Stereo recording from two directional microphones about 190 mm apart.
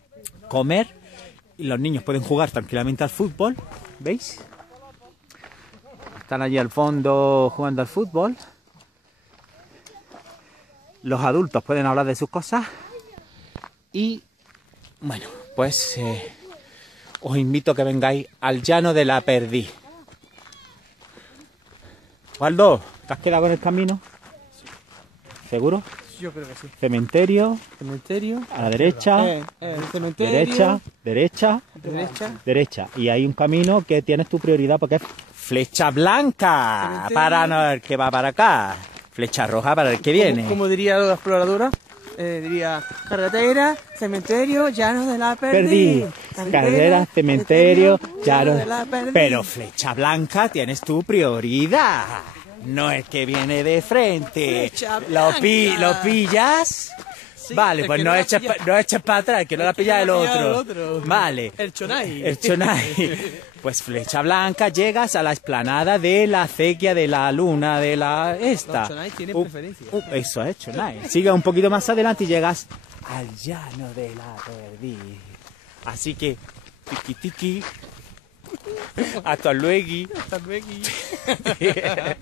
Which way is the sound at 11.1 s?
Centre (ahead or behind).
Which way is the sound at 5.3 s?
Centre (ahead or behind).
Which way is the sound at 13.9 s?
25° right (ahead or behind).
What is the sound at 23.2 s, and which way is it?
Speech, 35° right (ahead or behind).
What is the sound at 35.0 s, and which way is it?
Speech, 5° left (ahead or behind).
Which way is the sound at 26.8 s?
35° right (ahead or behind).